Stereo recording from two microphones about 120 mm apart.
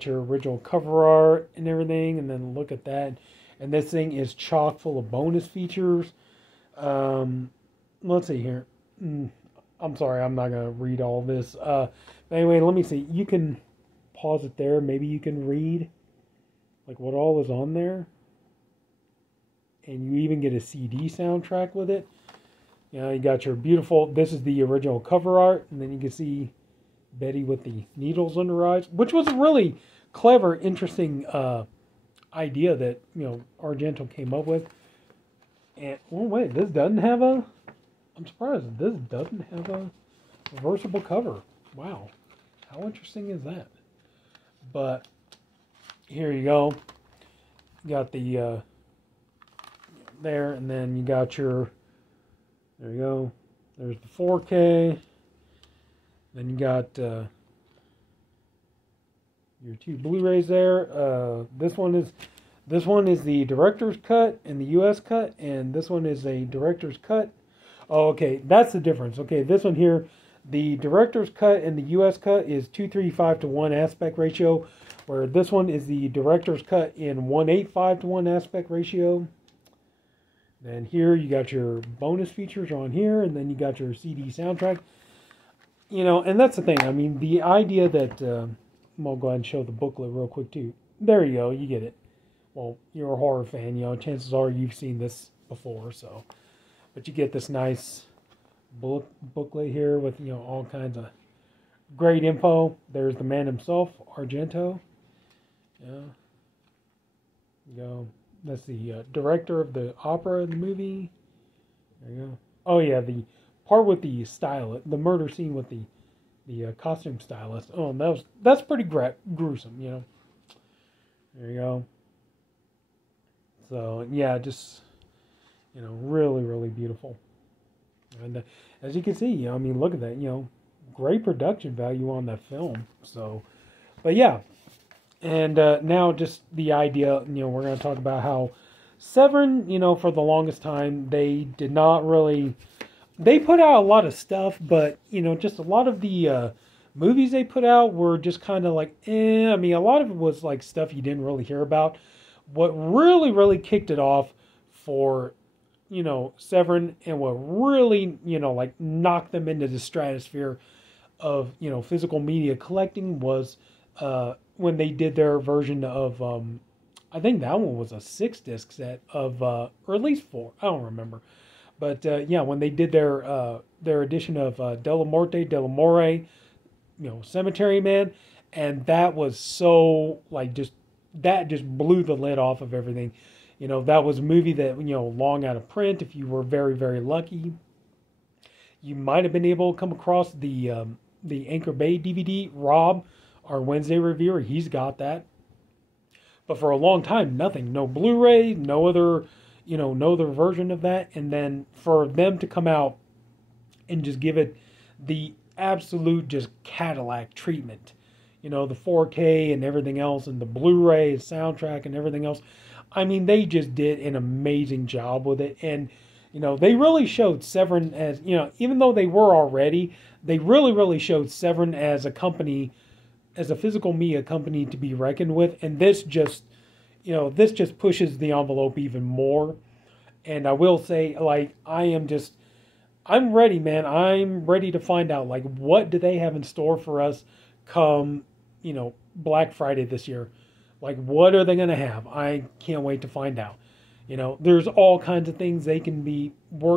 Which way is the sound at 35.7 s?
Centre (ahead or behind).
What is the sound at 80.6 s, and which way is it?
Speech, 10° right (ahead or behind).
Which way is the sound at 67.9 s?
5° right (ahead or behind).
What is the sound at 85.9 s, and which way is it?
Speech, centre (ahead or behind).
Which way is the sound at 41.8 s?
5° right (ahead or behind).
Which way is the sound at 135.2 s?
5° right (ahead or behind).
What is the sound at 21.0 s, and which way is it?
Speech, centre (ahead or behind).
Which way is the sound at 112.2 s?
10° left (ahead or behind).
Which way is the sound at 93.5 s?
5° right (ahead or behind).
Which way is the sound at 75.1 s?
10° left (ahead or behind).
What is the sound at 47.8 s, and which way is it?
Speech, centre (ahead or behind).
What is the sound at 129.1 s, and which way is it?
Speech, 15° left (ahead or behind).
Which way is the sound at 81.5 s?
10° left (ahead or behind).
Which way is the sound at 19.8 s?
10° left (ahead or behind).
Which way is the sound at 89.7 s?
5° left (ahead or behind).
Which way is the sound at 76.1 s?
5° left (ahead or behind).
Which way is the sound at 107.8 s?
5° left (ahead or behind).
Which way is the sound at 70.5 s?
10° right (ahead or behind).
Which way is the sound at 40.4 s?
40° right (ahead or behind).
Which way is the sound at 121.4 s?
10° left (ahead or behind).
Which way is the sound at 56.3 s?
5° right (ahead or behind).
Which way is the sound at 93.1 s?
10° left (ahead or behind).